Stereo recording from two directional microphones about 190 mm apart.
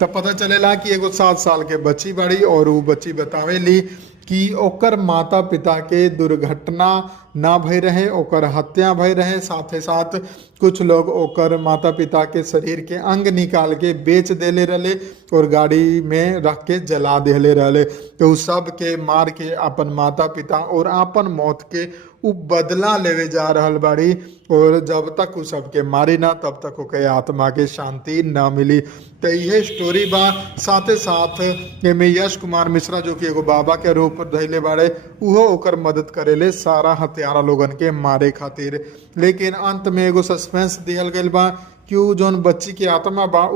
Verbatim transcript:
तो पता चलेला कि एगो सात साल के बच्ची बाड़ी और वो बच्ची बतावेली कि ओकर माता पिता के दुर्घटना ना भई रहे, ओकर हत्या भई रहे। साथ ही साथ कुछ लोग ओकर माता पिता के शरीर के अंग निकाल के बेच देले रहे और गाड़ी में रख के जला देले रहे। तो सब के मार के अपन माता पिता और अपन मौत के उ बदला लेवे जा रहल बाड़ी। और जब तक उ सबके मारी ना तब तक ओके आत्मा के शांति ना मिली। तो यह स्टोरी बा। साथ ही साथ एमे यश कुमार मिश्रा जो कि एगो बाबा के रूप धैले बाड़े उहो ओकर मदद करेले सारा हत्यारा लोगन के मारे खातिर। लेकिन अंत में एगो सस्पेंस दिहल गइल बा कि उ जौन बच्ची के आत्मा बा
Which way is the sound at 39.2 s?
40° right (ahead or behind).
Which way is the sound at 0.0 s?
50° right (ahead or behind).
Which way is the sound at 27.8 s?
45° right (ahead or behind).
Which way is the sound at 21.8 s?
45° right (ahead or behind).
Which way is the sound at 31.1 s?
40° right (ahead or behind).